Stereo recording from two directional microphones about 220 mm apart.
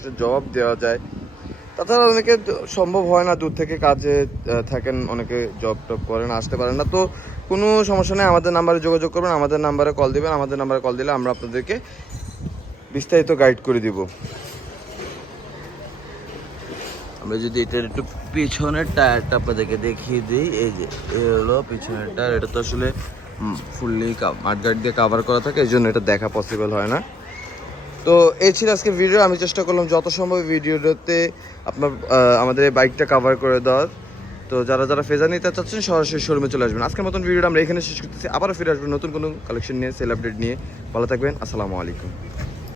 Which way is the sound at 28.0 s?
15° left (ahead or behind).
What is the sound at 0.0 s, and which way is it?
A man's voice, 10° left (ahead or behind).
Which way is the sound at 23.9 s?
20° left (ahead or behind).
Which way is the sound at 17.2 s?
15° left (ahead or behind).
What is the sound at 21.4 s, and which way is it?
Speech, 10° right (ahead or behind).